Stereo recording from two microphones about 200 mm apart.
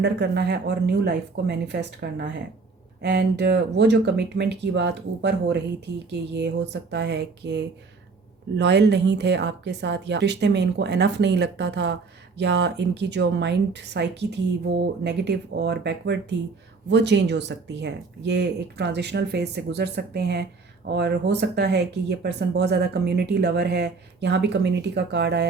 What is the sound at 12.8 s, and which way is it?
Speech, 60° right (ahead or behind).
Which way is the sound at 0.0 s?
55° right (ahead or behind).